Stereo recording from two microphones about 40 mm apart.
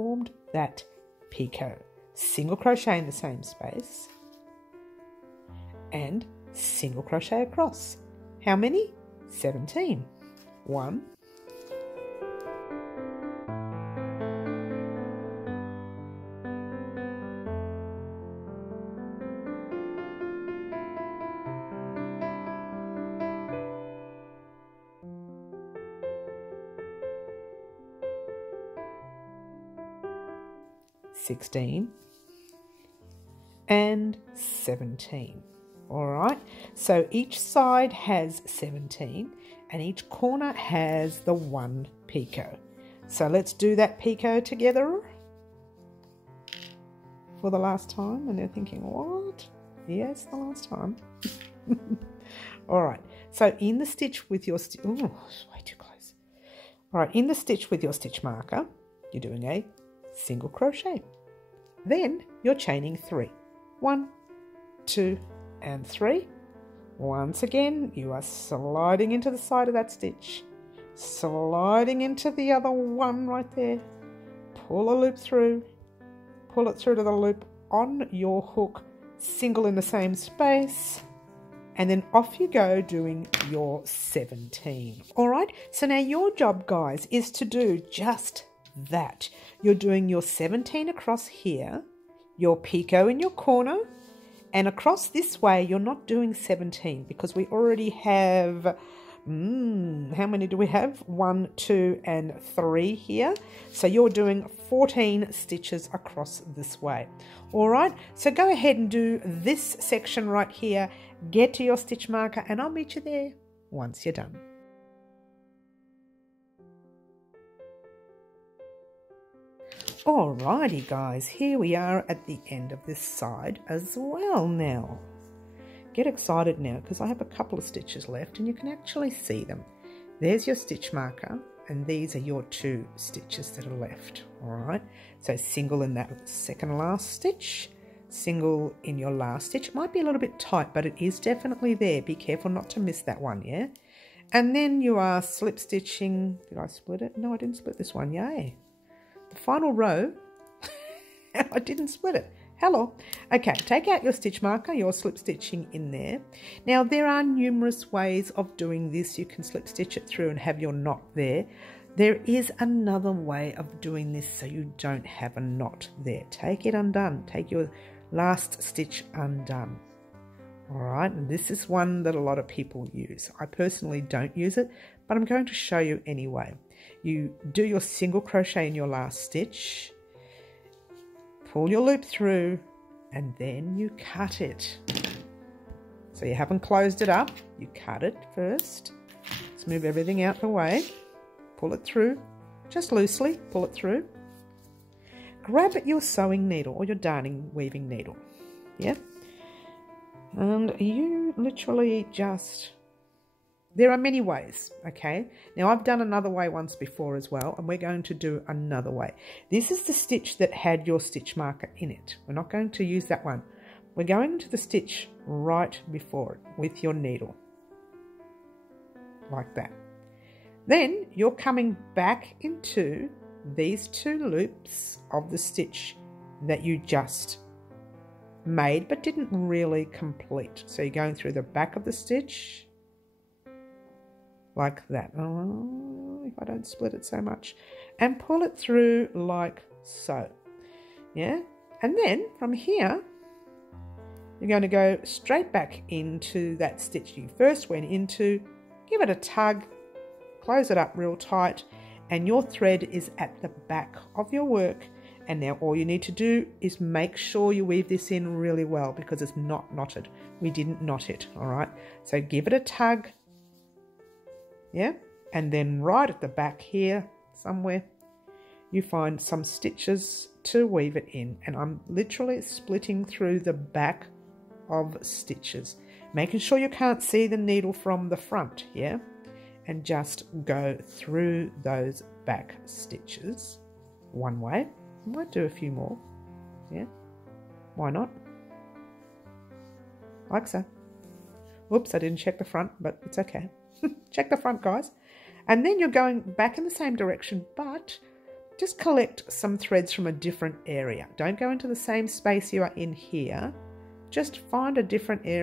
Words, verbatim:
formed that picot. Single crochet in the same space and single crochet across. How many? seventeen. One, sixteen and seventeen. All right, so each side has seventeen and each corner has the one picot. So let's do that picot together for the last time. And they're thinking, what? Yes, the last time. All right, so in the stitch with your stitch, oh, way too close. All right, in the stitch with your stitch marker, you're doing a single crochet. Then you're chaining three. One, two, and three. Once again, you are sliding into the side of that stitch, sliding into the other one right there. Pull a loop through, pull it through to the loop on your hook, single in the same space, and then off you go doing your seventeen. All right, so now your job, guys, is to do just that. You're doing your seventeen across here, your picot in your corner, and across this way you're not doing seventeen because we already have, mm, how many do we have? One, two, and three here. So you're doing fourteen stitches across this way. All right, so go ahead and do this section right here. Get to your stitch marker and I'll meet you there once you're done. Alrighty guys, here we are at the end of this side as well now. Get excited now because I have a couple of stitches left and you can actually see them. There's your stitch marker and these are your two stitches that are left. Alright, so single in that second last stitch, single in your last stitch. It might be a little bit tight but it is definitely there. Be careful not to miss that one, yeah? And then you are slip stitching. Did I split it? No, I didn't split this one, yay. The final row, I didn't split it. Hello. Okay, take out your stitch marker, you're slip stitching in there. Now, there are numerous ways of doing this. You can slip stitch it through and have your knot there. There is another way of doing this so you don't have a knot there. Take it undone. Take your last stitch undone. All right, and this is one that a lot of people use. I personally don't use it, but I'm going to show you anyway. You do your single crochet in your last stitch, pull your loop through, and then you cut it. So you haven't closed it up, you cut it first. Let's move everything out the way. Pull it through, just loosely, pull it through. Grab your sewing needle or your darning weaving needle. Yep. And you literally just, there are many ways, okay? Now I've done another way once before as well, and we're going to do another way. This is the stitch that had your stitch marker in it. We're not going to use that one. We're going to the stitch right before it with your needle, like that. Then you're coming back into these two loops of the stitch that you just made but didn't really complete. So you're going through the back of the stitch like that. Oh, if I don't split it so much, and pull it through like so. Yeah, and then from here you're going to go straight back into that stitch you first went into, give it a tug, close it up real tight, and your thread is at the back of your work. And now all you need to do is make sure you weave this in really well, because it's not knotted. We didn't knot it, all right? So give it a tug, yeah? And then right at the back here somewhere, you find some stitches to weave it in. And I'm literally splitting through the back of stitches, making sure you can't see the needle from the front, yeah? And just go through those back stitches one way. I might do a few more, yeah, why not, like so. Whoops, I didn't check the front, but it's okay. Check the front, guys. And then you're going back in the same direction, but just collect some threads from a different area. Don't go into the same space you are in here, just find a different area.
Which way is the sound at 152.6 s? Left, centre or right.
Right.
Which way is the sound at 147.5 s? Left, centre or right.
Right.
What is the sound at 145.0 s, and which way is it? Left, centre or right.
Speech, centre.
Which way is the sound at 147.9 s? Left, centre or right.
Centre.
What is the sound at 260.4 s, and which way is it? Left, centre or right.
Speech, right.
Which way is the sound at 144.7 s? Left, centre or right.
Centre.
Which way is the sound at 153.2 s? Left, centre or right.
Right.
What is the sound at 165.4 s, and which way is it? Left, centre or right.
Speech, centre.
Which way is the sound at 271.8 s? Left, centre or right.
Right.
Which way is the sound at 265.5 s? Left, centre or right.
Centre.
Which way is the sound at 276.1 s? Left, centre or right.
Centre.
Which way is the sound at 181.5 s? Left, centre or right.
Centre.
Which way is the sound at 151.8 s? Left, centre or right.
Right.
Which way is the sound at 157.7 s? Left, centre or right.
Centre.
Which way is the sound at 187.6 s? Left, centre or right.
Centre.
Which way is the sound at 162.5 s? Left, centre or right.
Right.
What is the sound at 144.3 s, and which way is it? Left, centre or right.
Speech, centre.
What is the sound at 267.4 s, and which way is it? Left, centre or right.
Speech, centre.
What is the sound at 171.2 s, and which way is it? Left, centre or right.
Speech, right.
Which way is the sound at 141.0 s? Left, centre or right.
Right.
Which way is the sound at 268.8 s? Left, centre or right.
Right.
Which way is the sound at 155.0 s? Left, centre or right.
Right.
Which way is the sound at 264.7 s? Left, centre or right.
Centre.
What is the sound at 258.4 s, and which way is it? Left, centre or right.
Speech, centre.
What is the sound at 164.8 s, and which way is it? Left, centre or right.
Speech, right.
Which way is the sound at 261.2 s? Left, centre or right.
Centre.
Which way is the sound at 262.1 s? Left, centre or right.
Right.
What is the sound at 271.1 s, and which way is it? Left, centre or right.
Speech, right.